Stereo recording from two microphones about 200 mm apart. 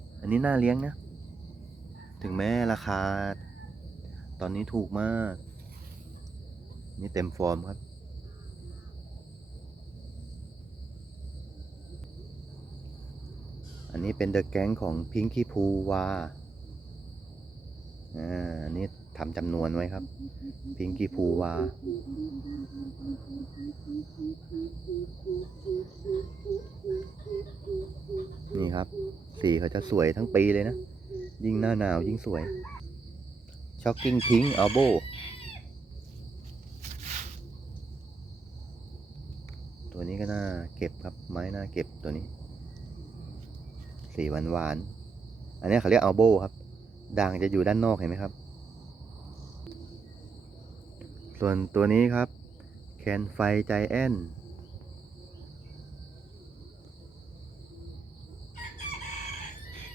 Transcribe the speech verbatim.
อันนี้น่าเลี้ยงนะถึงแม้ราคาตอนนี้ถูกมากนี่เต็มฟอร์มครับอันนี้เป็นเดอะแก๊งของพิงกี้พูวาอ่าอันนี้ทำจำนวนไว้ครับพิงกี้พูวานี่ครับสีเขาจะสวยทั้งปีเลยนะยิ่งหน้าหนาวยิ่งสวยช็อกกิ้งพิงค์อัลโบตัวนี้ก็น่าเก็บครับไม้น่าเก็บตัวนี้สีหวานหวานอันนี้เขาเรียกอัลโบครับด่างจะอยู่ด้านนอกเห็นไหมครับส่วนตัวนี้ครับแคนไฟใจแอน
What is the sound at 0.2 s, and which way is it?
Speech, 5° right (ahead or behind).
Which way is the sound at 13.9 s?
Centre (ahead or behind).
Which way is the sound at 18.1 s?
Centre (ahead or behind).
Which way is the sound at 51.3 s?
10° right (ahead or behind).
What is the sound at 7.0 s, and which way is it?
Speech, 15° right (ahead or behind).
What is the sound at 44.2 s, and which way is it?
Cricket, centre (ahead or behind).